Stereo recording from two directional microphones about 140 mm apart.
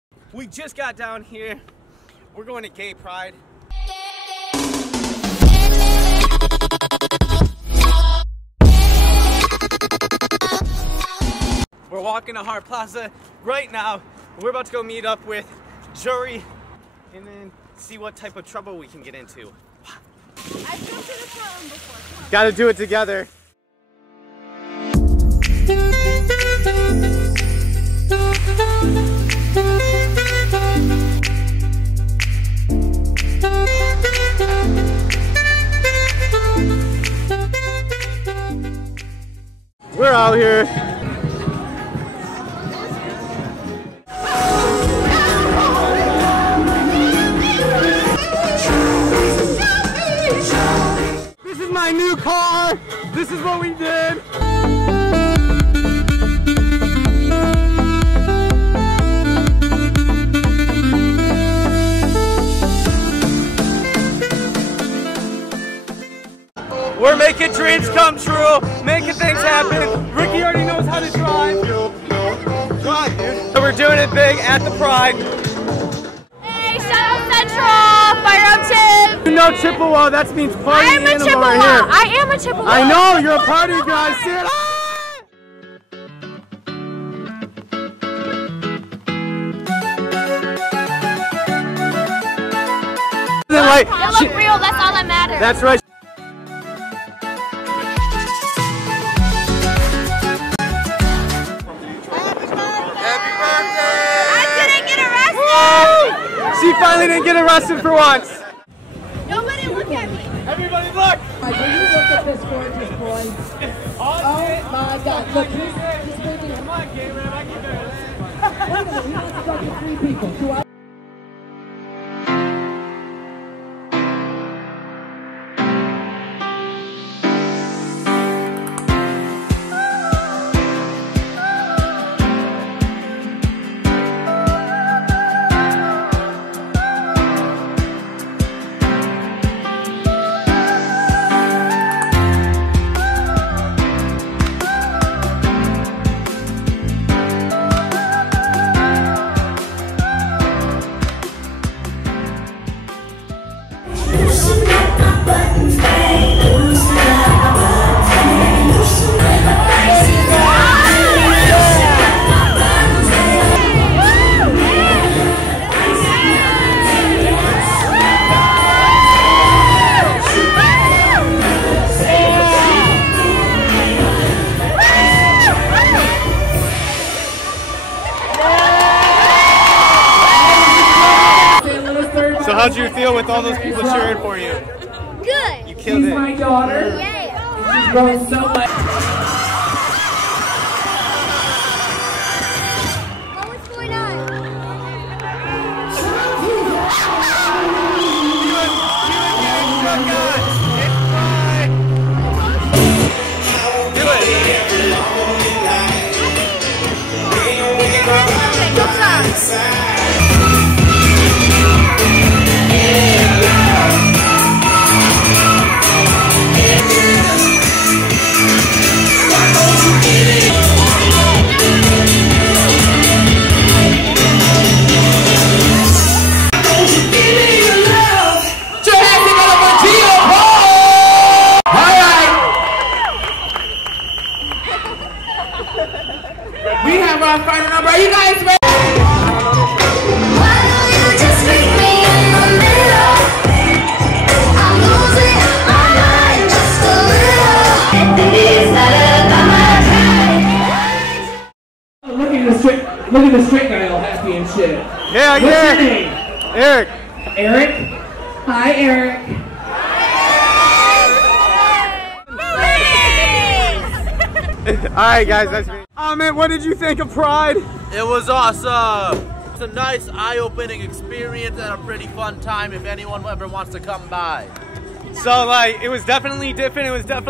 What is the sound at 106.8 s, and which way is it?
A man's voice, centre (ahead or behind).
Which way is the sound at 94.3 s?
5° left (ahead or behind).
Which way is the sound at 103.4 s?
10° right (ahead or behind).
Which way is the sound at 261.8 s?
15° right (ahead or behind).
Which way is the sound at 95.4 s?
5° left (ahead or behind).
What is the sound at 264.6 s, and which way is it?
A man's voice, 5° left (ahead or behind).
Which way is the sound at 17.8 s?
5° right (ahead or behind).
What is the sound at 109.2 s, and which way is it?
Chatter, centre (ahead or behind).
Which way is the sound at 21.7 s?
5° left (ahead or behind).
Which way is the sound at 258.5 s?
Centre (ahead or behind).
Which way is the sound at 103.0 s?
5° left (ahead or behind).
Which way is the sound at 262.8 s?
10° left (ahead or behind).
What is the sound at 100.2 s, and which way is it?
Music, centre (ahead or behind).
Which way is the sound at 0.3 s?
Centre (ahead or behind).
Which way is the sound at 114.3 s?
25° left (ahead or behind).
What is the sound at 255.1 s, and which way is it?
A man's voice, centre (ahead or behind).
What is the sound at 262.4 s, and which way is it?
Cat, centre (ahead or behind).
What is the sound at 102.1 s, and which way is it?
Boat, 60° left (ahead or behind).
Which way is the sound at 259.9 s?
30° left (ahead or behind).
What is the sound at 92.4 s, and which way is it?
Music, centre (ahead or behind).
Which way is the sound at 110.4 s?
20° right (ahead or behind).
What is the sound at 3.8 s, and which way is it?
Music, centre (ahead or behind).